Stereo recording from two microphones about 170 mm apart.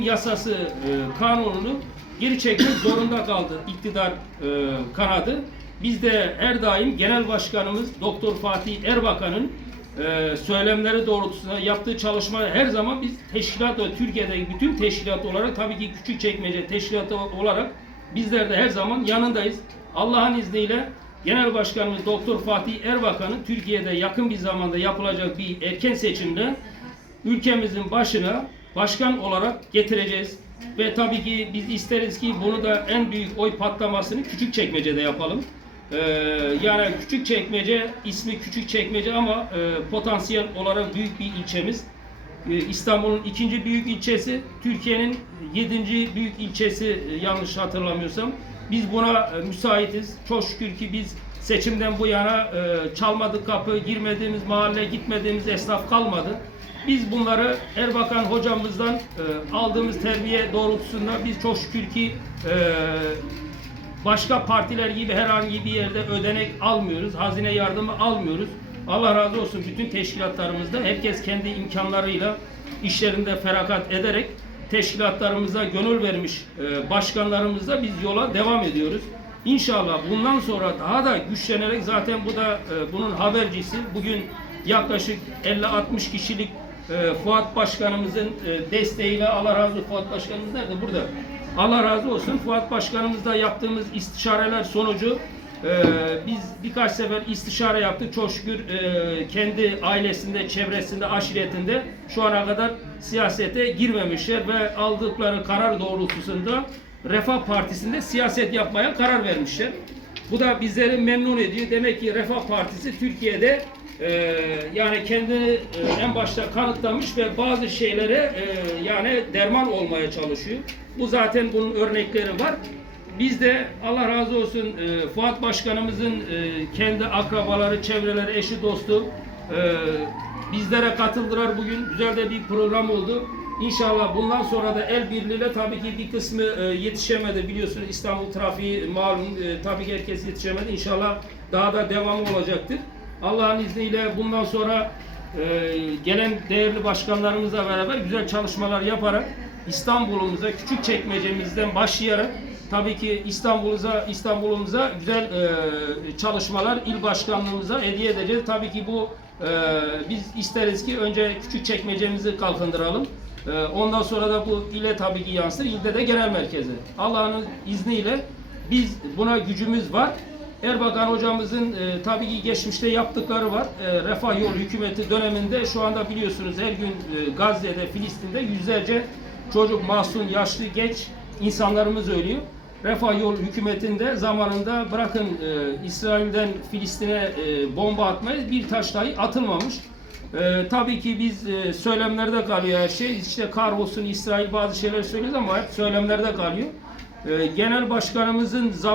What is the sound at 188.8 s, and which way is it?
A man's voice, 20° left (ahead or behind).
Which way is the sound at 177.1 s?
15° left (ahead or behind).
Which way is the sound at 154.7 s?
20° left (ahead or behind).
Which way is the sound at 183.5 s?
20° left (ahead or behind).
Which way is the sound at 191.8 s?
15° left (ahead or behind).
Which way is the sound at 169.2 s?
20° left (ahead or behind).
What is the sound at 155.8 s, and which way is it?
A man's voice, 20° left (ahead or behind).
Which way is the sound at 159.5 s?
20° left (ahead or behind).